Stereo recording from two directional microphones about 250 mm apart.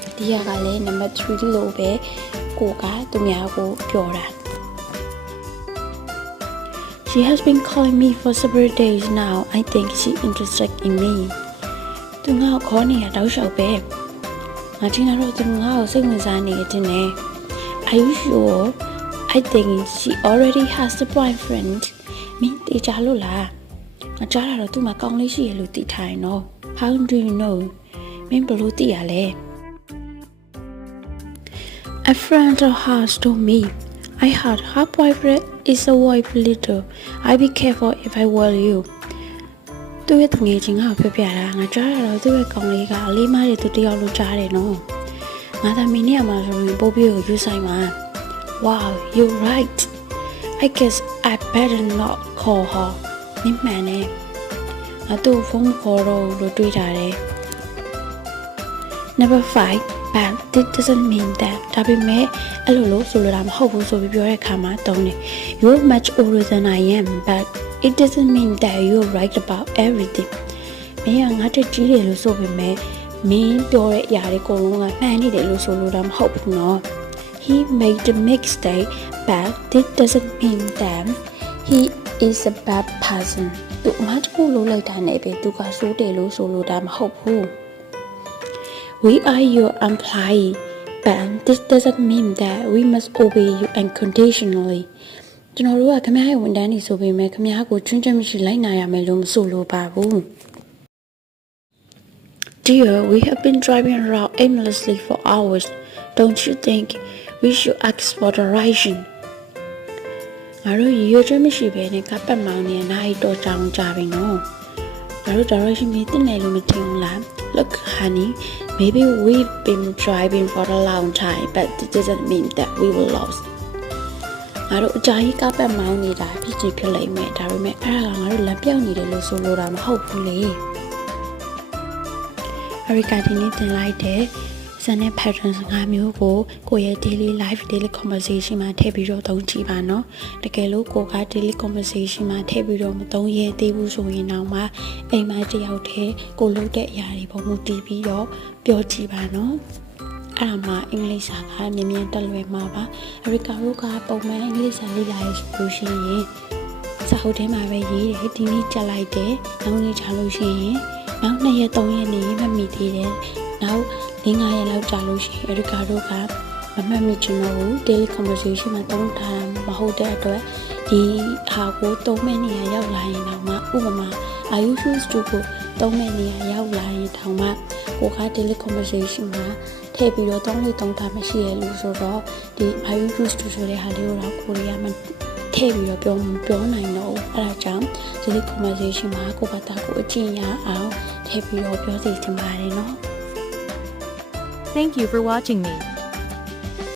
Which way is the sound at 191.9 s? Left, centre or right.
Right.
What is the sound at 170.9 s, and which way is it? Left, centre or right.
Speech, right.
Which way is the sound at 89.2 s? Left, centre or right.
Right.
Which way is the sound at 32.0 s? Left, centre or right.
Right.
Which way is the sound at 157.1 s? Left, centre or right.
Right.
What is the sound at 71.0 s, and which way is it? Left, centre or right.
Speech, right.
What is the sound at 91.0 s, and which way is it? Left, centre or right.
Speech, right.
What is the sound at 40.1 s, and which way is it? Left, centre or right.
A woman's voice, right.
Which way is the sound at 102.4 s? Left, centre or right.
Right.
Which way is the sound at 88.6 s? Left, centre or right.
Right.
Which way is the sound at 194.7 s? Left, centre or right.
Centre.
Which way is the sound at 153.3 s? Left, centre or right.
Centre.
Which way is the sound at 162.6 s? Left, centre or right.
Right.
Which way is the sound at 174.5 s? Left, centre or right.
Centre.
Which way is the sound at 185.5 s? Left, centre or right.
Right.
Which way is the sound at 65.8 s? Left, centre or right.
Right.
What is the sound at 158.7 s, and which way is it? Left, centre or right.
Speech, right.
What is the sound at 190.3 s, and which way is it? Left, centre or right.
Speech, right.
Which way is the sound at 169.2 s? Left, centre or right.
Centre.